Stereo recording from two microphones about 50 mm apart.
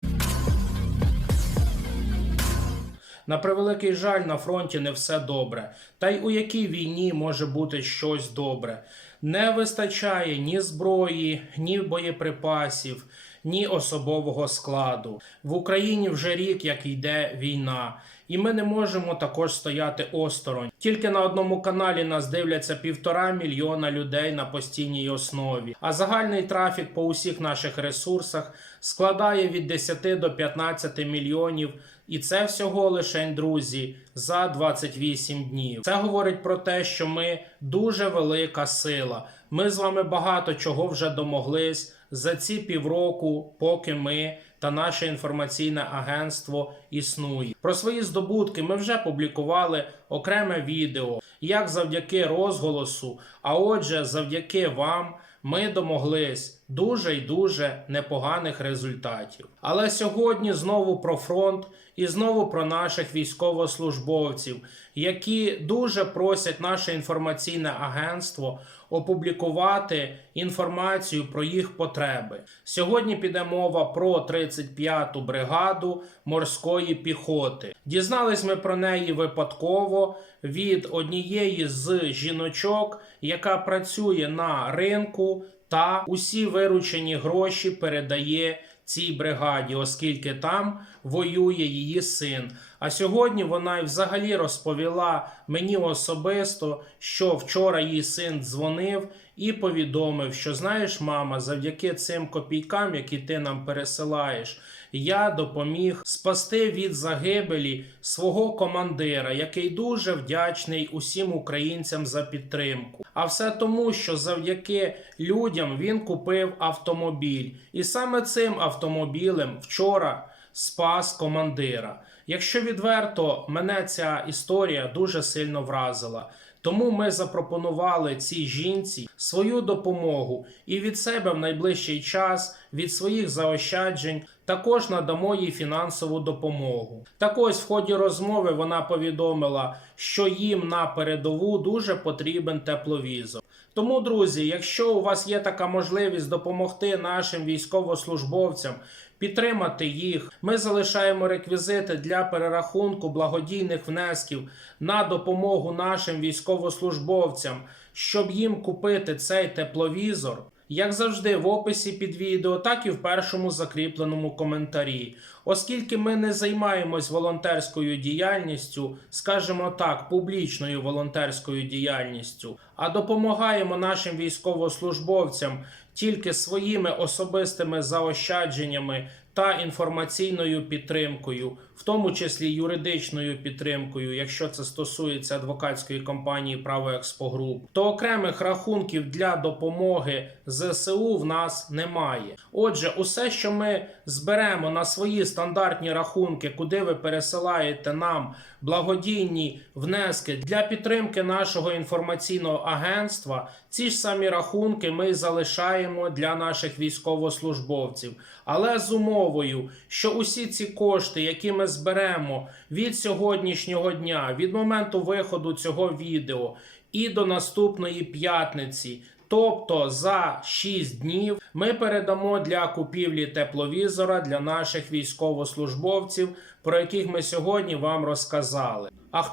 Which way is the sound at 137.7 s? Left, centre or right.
Right.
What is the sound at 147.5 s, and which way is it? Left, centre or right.
Speech, right.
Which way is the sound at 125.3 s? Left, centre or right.
Right.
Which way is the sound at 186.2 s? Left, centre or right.
Right.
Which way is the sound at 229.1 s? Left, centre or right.
Right.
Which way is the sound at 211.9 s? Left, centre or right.
Right.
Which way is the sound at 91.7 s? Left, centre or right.
Right.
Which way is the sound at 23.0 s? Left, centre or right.
Right.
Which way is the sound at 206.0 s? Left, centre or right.
Right.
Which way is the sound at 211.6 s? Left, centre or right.
Right.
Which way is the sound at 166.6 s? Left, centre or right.
Right.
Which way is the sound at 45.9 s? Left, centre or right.
Right.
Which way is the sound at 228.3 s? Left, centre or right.
Right.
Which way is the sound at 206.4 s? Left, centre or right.
Right.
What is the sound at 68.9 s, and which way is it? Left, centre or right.
Speech, right.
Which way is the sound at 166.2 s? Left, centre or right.
Right.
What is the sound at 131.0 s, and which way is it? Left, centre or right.
Speech, right.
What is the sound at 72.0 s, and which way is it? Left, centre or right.
Speech, right.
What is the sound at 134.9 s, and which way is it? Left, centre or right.
Speech, right.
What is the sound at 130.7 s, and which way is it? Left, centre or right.
Speech, right.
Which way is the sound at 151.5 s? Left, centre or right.
Right.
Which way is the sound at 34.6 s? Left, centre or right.
Right.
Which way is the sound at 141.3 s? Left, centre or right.
Right.